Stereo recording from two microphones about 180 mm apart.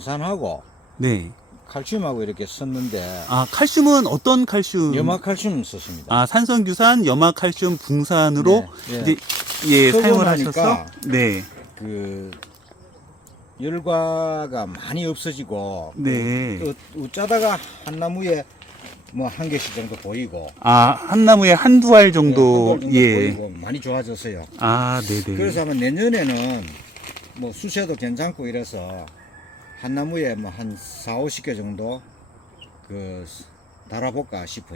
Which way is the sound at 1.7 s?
30° left (ahead or behind).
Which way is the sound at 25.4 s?
60° left (ahead or behind).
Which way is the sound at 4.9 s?
30° left (ahead or behind).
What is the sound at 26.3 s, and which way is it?
Speech, 50° left (ahead or behind).